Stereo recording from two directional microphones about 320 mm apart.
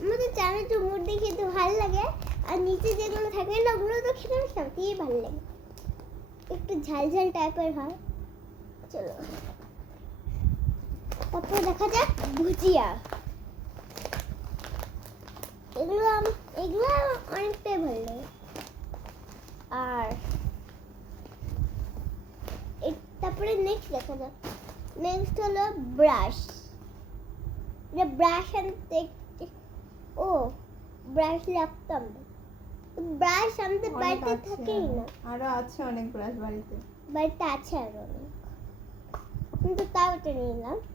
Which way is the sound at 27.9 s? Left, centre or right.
Centre.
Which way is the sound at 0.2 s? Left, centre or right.
Centre.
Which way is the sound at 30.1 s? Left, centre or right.
Centre.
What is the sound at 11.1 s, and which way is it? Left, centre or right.
A child's voice, centre.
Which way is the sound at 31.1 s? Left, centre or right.
Centre.